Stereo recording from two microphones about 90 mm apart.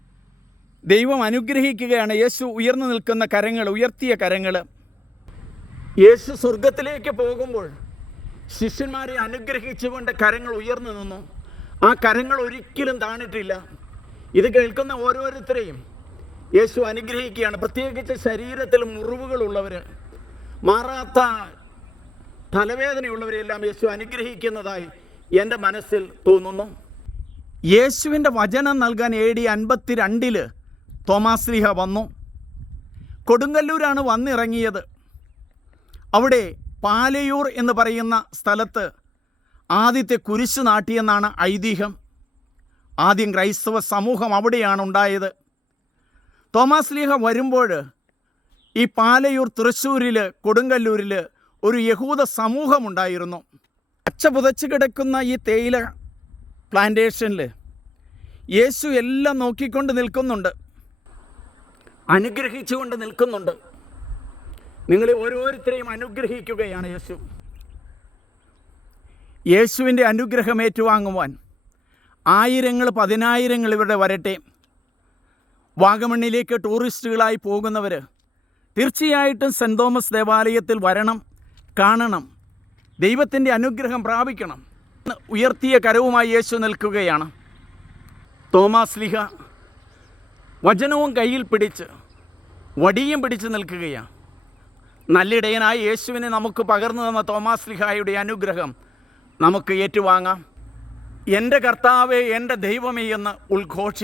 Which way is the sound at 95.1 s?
Centre (ahead or behind).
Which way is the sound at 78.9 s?
20° left (ahead or behind).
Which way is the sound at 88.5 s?
15° right (ahead or behind).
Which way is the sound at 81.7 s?
20° left (ahead or behind).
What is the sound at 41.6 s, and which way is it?
A man's voice, centre (ahead or behind).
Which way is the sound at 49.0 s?
5° left (ahead or behind).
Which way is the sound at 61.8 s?
10° left (ahead or behind).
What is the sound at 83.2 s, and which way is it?
Speech, 5° left (ahead or behind).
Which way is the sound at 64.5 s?
5° left (ahead or behind).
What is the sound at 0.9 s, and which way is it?
Speech, 15° right (ahead or behind).